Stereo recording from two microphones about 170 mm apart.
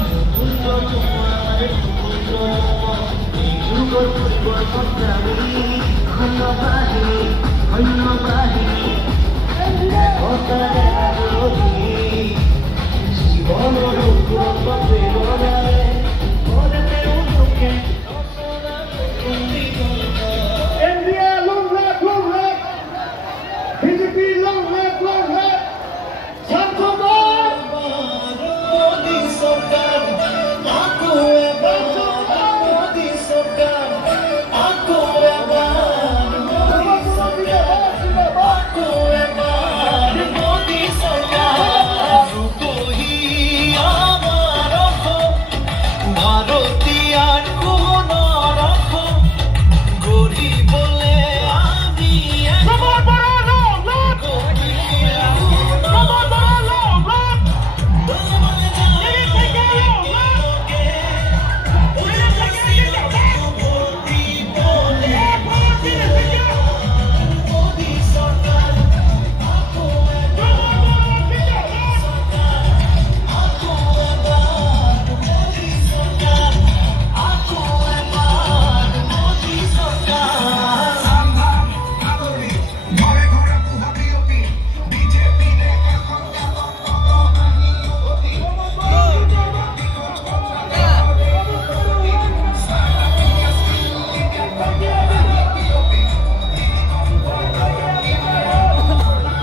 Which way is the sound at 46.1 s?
Centre (ahead or behind).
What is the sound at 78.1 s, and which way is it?
Music, 10° left (ahead or behind).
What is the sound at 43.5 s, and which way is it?
Music, centre (ahead or behind).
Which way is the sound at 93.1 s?
10° left (ahead or behind).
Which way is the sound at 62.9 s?
65° left (ahead or behind).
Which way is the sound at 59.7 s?
45° left (ahead or behind).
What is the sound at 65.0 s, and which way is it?
Music, 65° left (ahead or behind).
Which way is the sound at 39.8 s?
Centre (ahead or behind).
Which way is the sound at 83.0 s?
50° left (ahead or behind).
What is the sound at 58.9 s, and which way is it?
Music, 40° left (ahead or behind).